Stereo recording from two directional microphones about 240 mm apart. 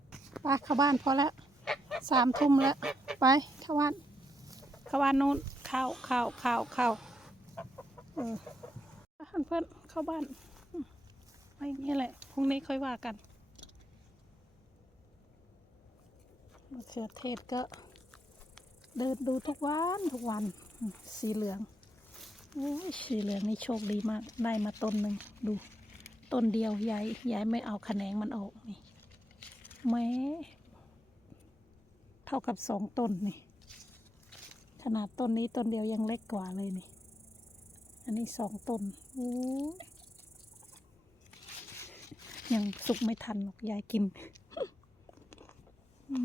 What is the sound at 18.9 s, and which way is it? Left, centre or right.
Speech, centre.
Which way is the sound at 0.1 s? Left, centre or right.
Centre.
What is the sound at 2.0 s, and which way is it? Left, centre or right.
Speech, centre.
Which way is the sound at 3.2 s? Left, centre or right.
Centre.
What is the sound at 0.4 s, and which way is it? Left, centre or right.
Speech, centre.